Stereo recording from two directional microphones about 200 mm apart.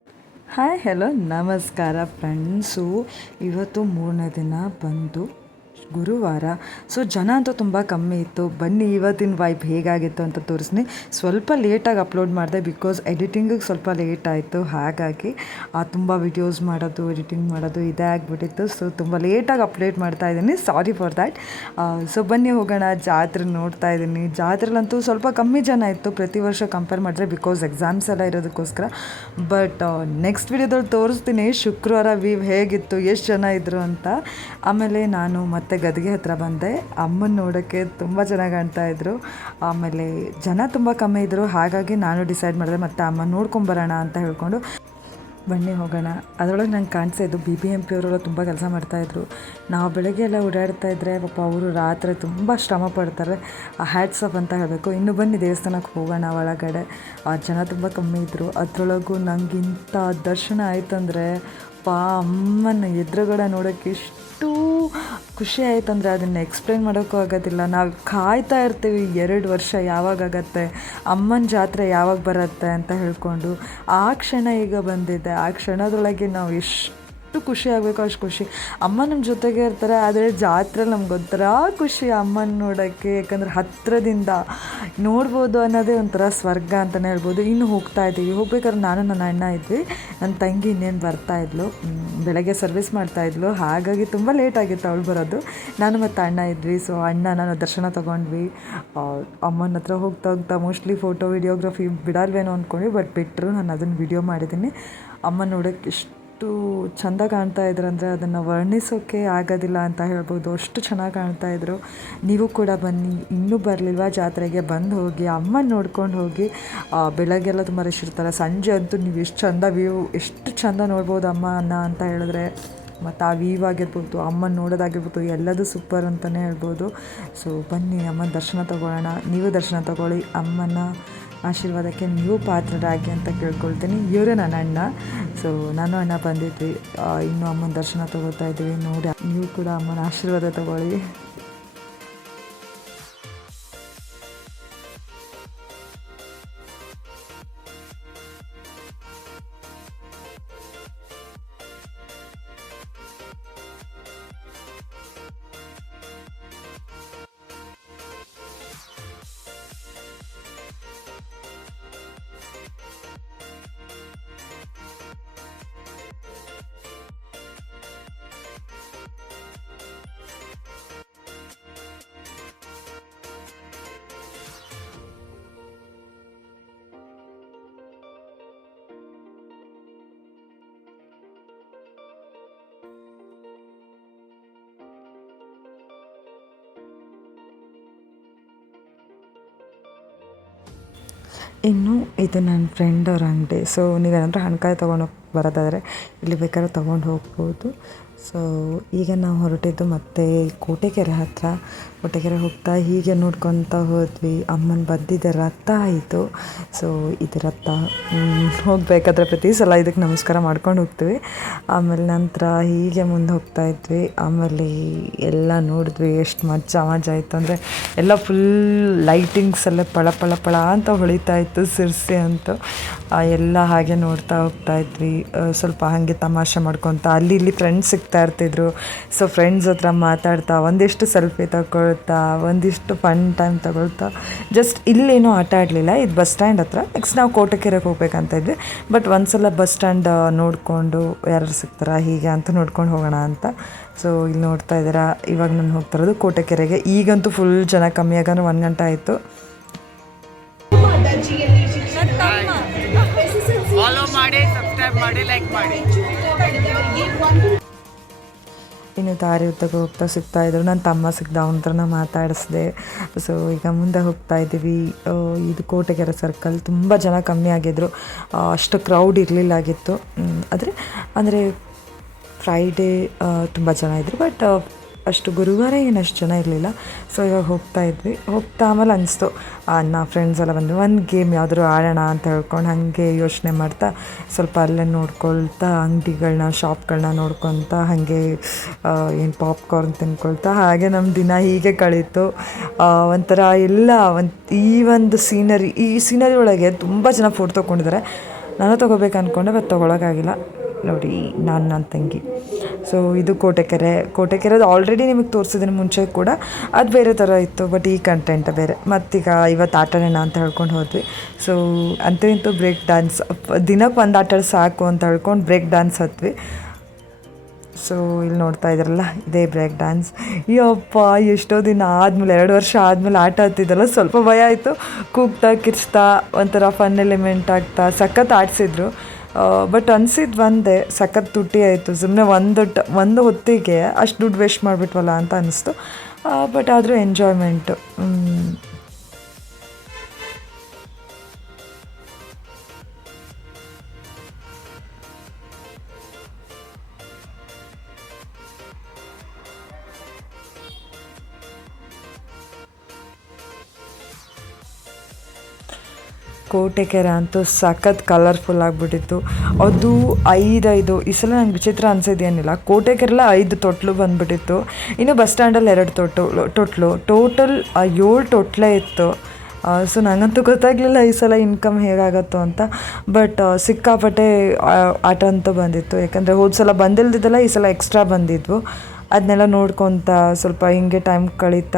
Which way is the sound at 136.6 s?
Centre (ahead or behind).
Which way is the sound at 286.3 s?
10° left (ahead or behind).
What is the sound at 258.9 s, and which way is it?
Speech, 15° left (ahead or behind).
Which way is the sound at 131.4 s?
10° left (ahead or behind).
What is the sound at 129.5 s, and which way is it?
Speech, 10° left (ahead or behind).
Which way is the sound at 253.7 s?
10° left (ahead or behind).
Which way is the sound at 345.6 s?
Centre (ahead or behind).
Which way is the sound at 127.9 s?
Centre (ahead or behind).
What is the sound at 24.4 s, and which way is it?
Speech, 5° left (ahead or behind).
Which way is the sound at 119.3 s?
15° left (ahead or behind).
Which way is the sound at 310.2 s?
15° left (ahead or behind).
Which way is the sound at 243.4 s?
10° left (ahead or behind).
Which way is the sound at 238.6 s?
10° left (ahead or behind).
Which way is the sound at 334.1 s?
10° left (ahead or behind).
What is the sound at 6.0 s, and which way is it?
Speech, 10° left (ahead or behind).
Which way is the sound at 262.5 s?
15° left (ahead or behind).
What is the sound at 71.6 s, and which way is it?
A woman's voice, 10° left (ahead or behind).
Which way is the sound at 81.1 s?
10° left (ahead or behind).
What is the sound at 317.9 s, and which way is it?
Speech, 15° left (ahead or behind).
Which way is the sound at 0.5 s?
10° left (ahead or behind).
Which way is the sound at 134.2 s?
10° left (ahead or behind).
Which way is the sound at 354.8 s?
Centre (ahead or behind).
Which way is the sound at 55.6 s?
10° left (ahead or behind).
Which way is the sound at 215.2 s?
20° left (ahead or behind).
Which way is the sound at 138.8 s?
Centre (ahead or behind).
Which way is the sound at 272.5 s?
15° left (ahead or behind).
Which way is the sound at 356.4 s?
5° left (ahead or behind).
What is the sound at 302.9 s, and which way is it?
Speech, 10° left (ahead or behind).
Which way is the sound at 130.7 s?
Centre (ahead or behind).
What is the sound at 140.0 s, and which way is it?
Speech, 10° left (ahead or behind).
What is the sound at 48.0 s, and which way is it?
Speech, 10° left (ahead or behind).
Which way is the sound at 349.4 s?
Centre (ahead or behind).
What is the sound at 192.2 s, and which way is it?
Speech, 10° left (ahead or behind).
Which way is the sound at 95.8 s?
10° left (ahead or behind).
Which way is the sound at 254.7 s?
5° left (ahead or behind).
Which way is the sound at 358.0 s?
15° left (ahead or behind).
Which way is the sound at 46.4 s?
5° left (ahead or behind).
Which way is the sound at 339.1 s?
Centre (ahead or behind).